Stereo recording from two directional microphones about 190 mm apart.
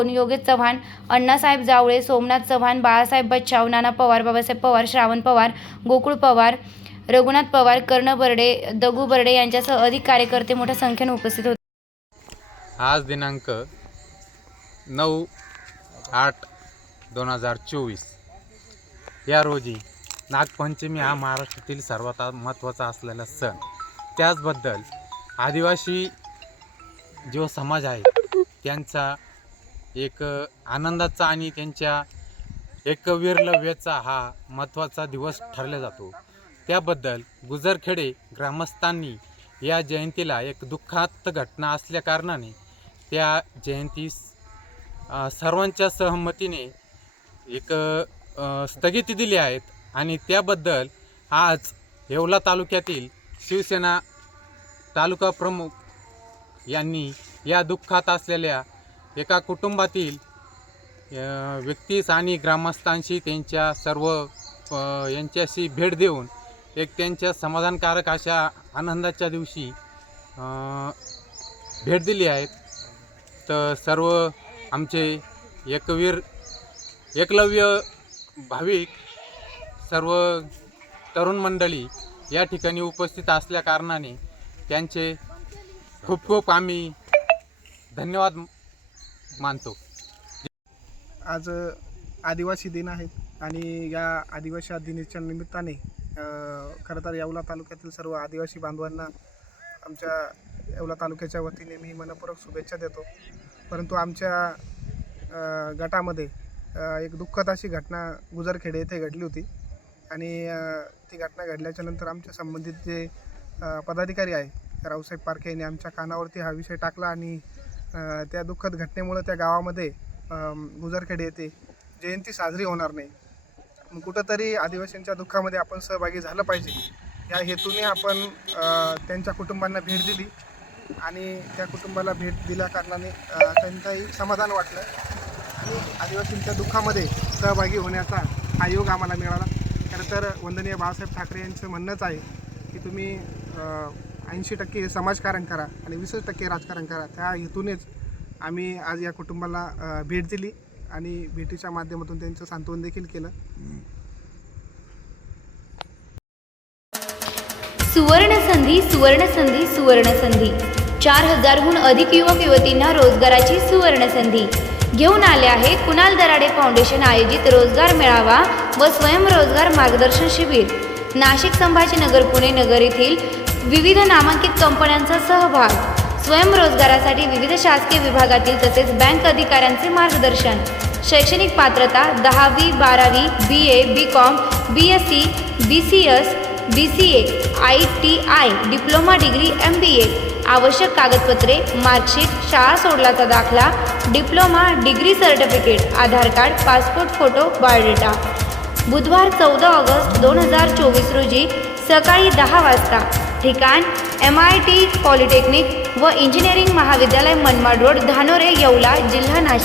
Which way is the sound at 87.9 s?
25° left (ahead or behind).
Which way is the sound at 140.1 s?
10° left (ahead or behind).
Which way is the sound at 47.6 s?
30° left (ahead or behind).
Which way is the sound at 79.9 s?
25° left (ahead or behind).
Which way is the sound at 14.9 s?
5° left (ahead or behind).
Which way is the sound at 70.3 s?
25° left (ahead or behind).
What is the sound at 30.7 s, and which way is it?
A man's voice, 30° left (ahead or behind).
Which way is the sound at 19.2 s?
30° left (ahead or behind).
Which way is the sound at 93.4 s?
10° left (ahead or behind).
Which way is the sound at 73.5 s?
30° left (ahead or behind).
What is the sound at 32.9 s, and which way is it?
A man's voice, 35° left (ahead or behind).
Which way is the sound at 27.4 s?
30° left (ahead or behind).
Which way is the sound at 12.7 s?
5° left (ahead or behind).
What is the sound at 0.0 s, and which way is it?
A woman's voice, 5° right (ahead or behind).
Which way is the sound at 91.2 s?
10° left (ahead or behind).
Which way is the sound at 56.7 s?
30° left (ahead or behind).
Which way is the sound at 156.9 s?
Centre (ahead or behind).